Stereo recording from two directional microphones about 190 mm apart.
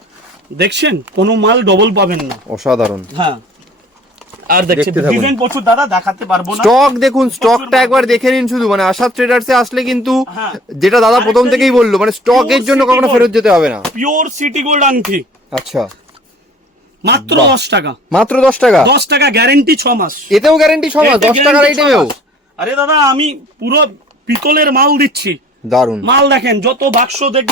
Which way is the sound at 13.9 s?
45° right (ahead or behind).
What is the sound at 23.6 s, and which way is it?
Speech, 60° right (ahead or behind).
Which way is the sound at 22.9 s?
20° right (ahead or behind).